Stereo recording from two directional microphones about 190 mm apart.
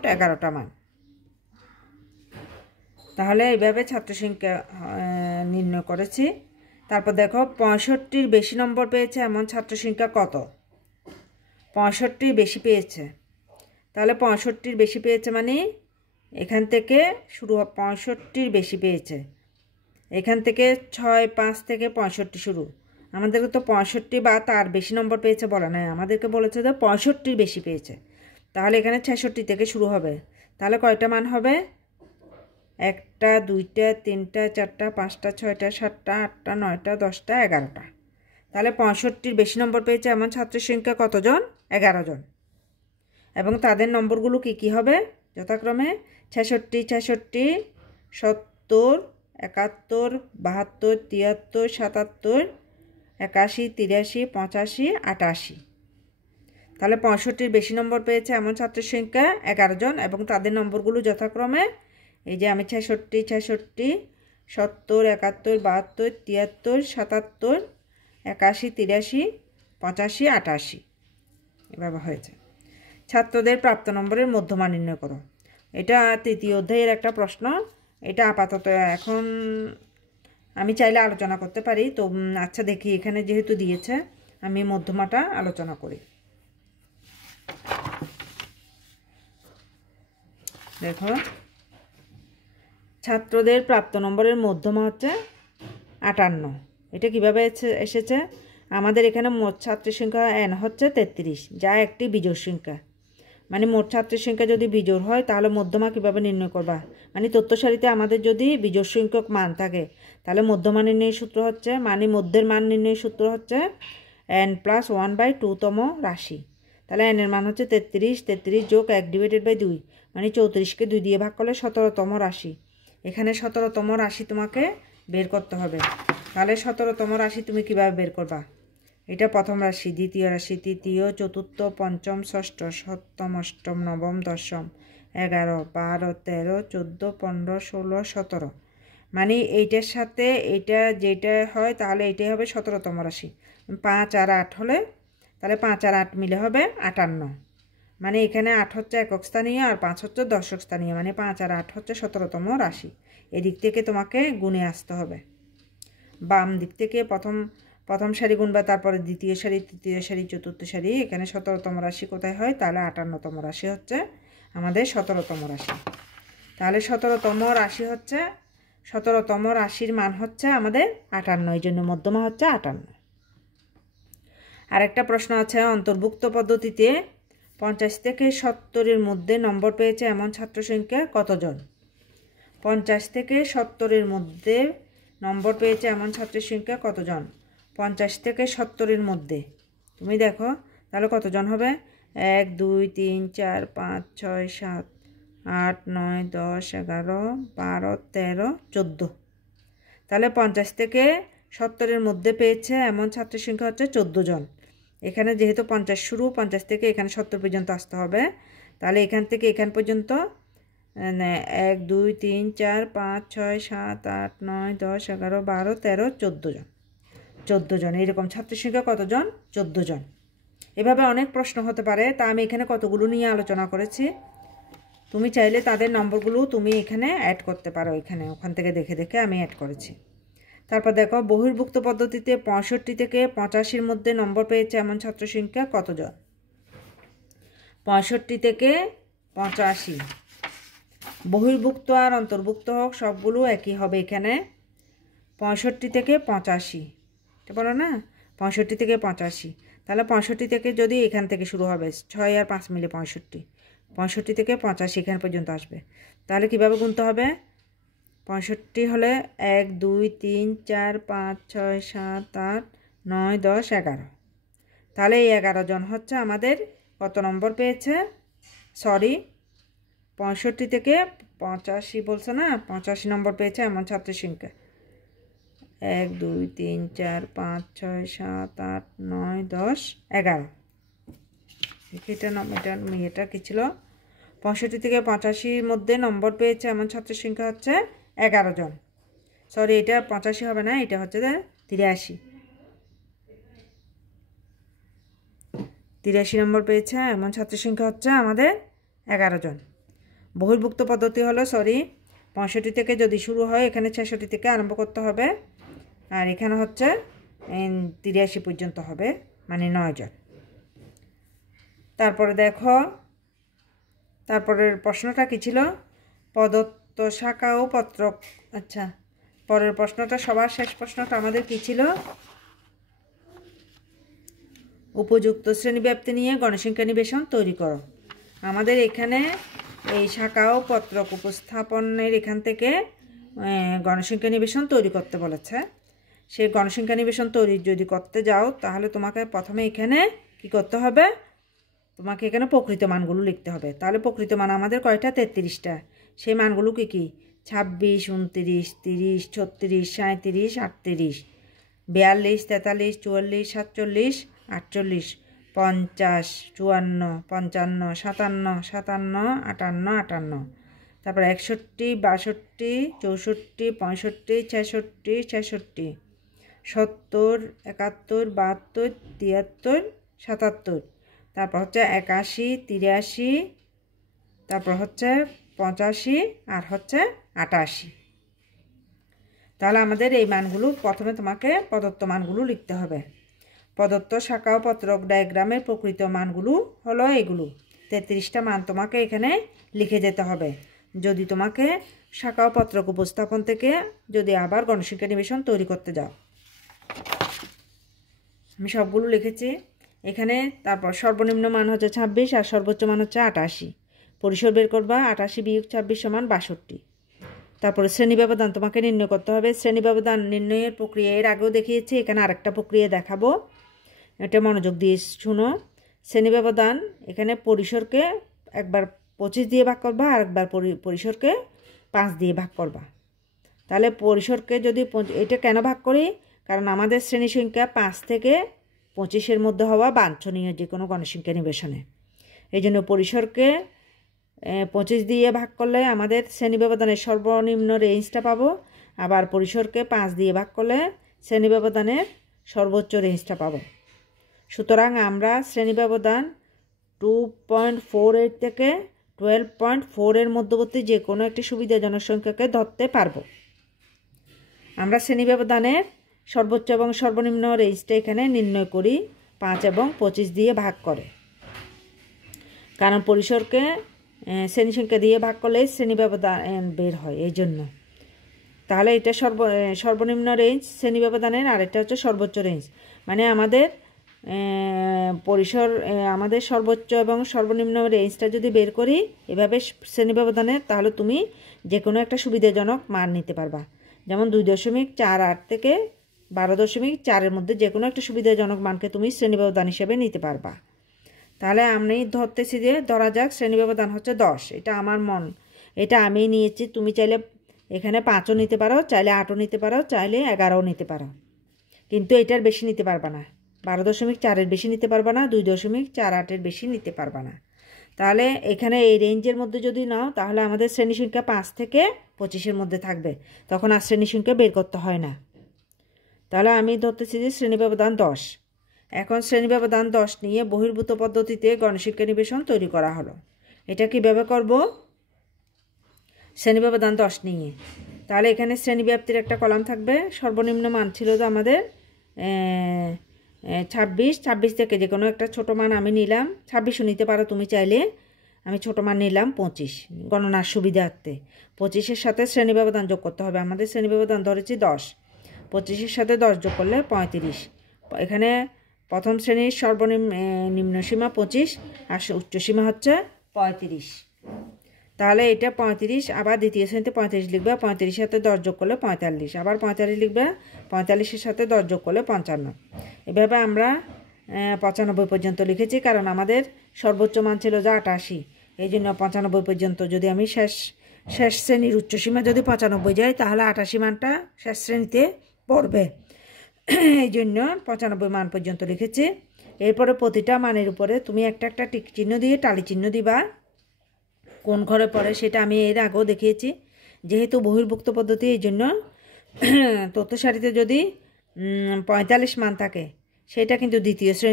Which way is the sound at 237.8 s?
60° left (ahead or behind).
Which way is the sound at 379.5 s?
55° left (ahead or behind).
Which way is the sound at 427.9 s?
35° left (ahead or behind).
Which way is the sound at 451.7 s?
35° left (ahead or behind).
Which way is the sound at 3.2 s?
50° left (ahead or behind).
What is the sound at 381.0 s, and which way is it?
Speech, 55° left (ahead or behind).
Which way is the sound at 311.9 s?
55° left (ahead or behind).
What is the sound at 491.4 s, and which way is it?
Speech, 45° left (ahead or behind).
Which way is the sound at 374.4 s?
55° left (ahead or behind).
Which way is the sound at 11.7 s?
60° left (ahead or behind).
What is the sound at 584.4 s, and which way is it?
Speech, 50° left (ahead or behind).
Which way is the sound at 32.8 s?
50° left (ahead or behind).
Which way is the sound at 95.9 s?
35° left (ahead or behind).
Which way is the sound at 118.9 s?
35° left (ahead or behind).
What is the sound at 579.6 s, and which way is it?
Speech, 40° left (ahead or behind).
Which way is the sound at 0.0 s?
55° left (ahead or behind).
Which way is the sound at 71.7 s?
50° left (ahead or behind).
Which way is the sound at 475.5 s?
30° left (ahead or behind).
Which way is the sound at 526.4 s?
50° left (ahead or behind).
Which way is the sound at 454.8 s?
50° left (ahead or behind).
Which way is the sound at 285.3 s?
60° left (ahead or behind).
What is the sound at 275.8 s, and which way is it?
Speech, 50° left (ahead or behind).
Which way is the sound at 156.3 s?
50° left (ahead or behind).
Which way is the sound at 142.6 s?
55° left (ahead or behind).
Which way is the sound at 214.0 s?
55° left (ahead or behind).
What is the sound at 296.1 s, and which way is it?
Speech, 65° left (ahead or behind).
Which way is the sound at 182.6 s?
55° left (ahead or behind).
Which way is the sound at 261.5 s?
55° left (ahead or behind).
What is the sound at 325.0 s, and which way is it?
Speech, 50° left (ahead or behind).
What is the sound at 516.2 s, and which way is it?
Speech, 35° left (ahead or behind).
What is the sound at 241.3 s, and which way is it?
Speech, 45° left (ahead or behind).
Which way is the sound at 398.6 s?
50° left (ahead or behind).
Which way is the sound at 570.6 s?
50° left (ahead or behind).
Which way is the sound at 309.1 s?
50° left (ahead or behind).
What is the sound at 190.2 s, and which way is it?
Speech, 55° left (ahead or behind).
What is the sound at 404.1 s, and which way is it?
Speech, 35° left (ahead or behind).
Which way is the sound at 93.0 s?
50° left (ahead or behind).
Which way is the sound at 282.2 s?
55° left (ahead or behind).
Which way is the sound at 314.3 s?
55° left (ahead or behind).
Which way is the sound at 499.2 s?
35° left (ahead or behind).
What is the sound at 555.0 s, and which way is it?
Speech, 50° left (ahead or behind).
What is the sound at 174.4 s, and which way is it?
Speech, 55° left (ahead or behind).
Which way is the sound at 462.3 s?
35° left (ahead or behind).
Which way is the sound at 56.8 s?
50° left (ahead or behind).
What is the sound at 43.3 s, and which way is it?
Speech, 50° left (ahead or behind).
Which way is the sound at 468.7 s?
35° left (ahead or behind).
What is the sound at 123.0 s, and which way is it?
Speech, 50° left (ahead or behind).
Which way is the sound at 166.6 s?
50° left (ahead or behind).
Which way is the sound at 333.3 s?
60° left (ahead or behind).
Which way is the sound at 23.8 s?
50° left (ahead or behind).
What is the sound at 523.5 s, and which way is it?
Speech, 50° left (ahead or behind).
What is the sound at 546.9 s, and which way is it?
Speech, 40° left (ahead or behind).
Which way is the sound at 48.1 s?
50° left (ahead or behind).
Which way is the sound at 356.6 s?
50° left (ahead or behind).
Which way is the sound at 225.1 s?
50° left (ahead or behind).